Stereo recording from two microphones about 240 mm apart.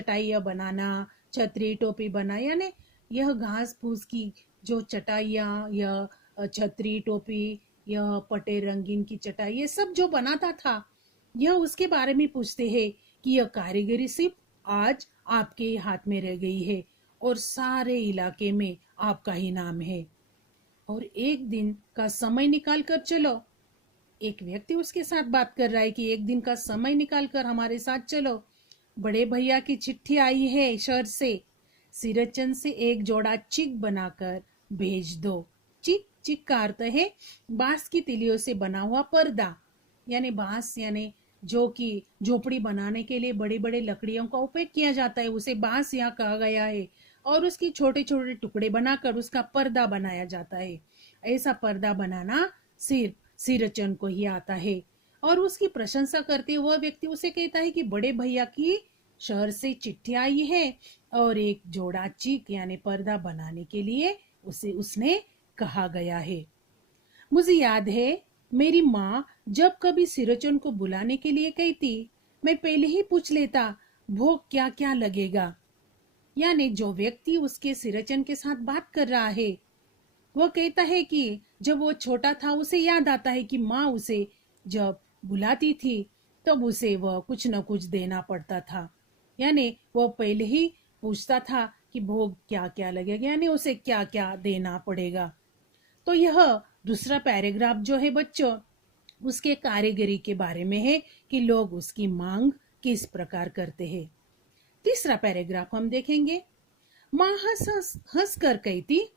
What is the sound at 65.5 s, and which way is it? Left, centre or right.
A woman's voice, right.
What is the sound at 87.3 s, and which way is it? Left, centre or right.
A woman's voice, right.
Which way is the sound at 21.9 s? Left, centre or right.
Right.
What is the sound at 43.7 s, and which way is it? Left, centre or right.
Speech, right.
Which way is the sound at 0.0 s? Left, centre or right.
Right.